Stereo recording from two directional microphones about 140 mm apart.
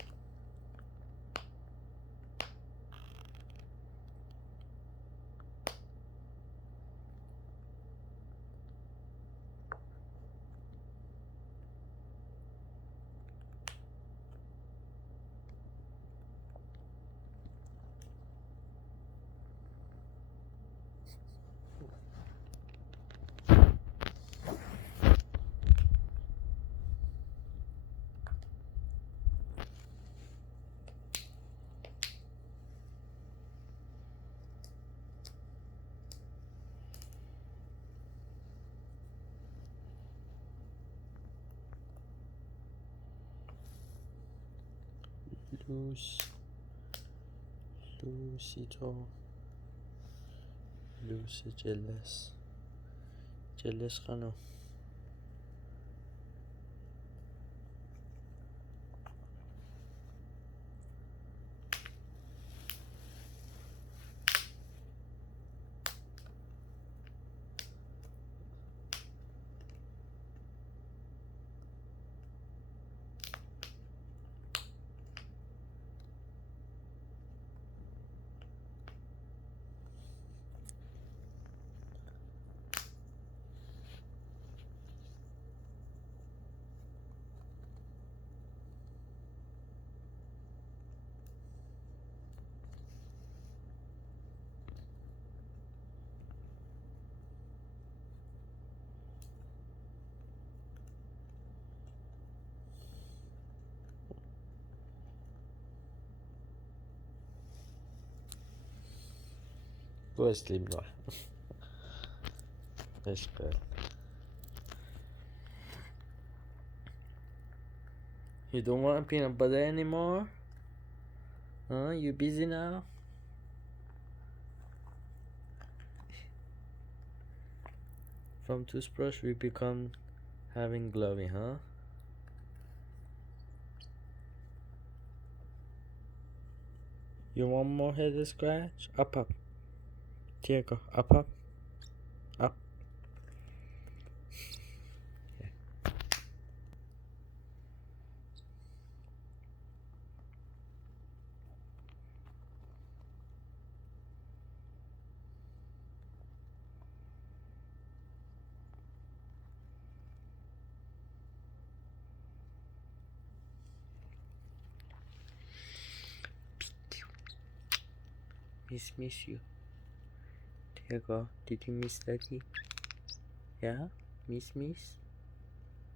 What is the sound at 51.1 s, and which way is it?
Speech, 35° right (ahead or behind).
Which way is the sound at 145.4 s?
25° right (ahead or behind).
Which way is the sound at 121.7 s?
25° right (ahead or behind).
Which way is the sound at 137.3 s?
70° right (ahead or behind).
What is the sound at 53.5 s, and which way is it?
Speech, 35° right (ahead or behind).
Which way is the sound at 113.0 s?
20° right (ahead or behind).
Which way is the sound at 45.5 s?
50° right (ahead or behind).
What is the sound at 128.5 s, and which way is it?
Speech, 35° right (ahead or behind).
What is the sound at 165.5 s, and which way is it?
Owl, 5° right (ahead or behind).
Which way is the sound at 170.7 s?
15° right (ahead or behind).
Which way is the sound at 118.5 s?
20° right (ahead or behind).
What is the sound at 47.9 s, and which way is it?
Speech, 50° right (ahead or behind).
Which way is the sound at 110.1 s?
25° right (ahead or behind).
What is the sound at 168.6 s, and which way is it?
Speech, 20° right (ahead or behind).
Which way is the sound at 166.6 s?
15° right (ahead or behind).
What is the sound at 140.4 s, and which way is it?
Speech, 85° right.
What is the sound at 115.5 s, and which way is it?
Pulleys, 20° right (ahead or behind).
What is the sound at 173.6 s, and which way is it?
Speech, 15° right (ahead or behind).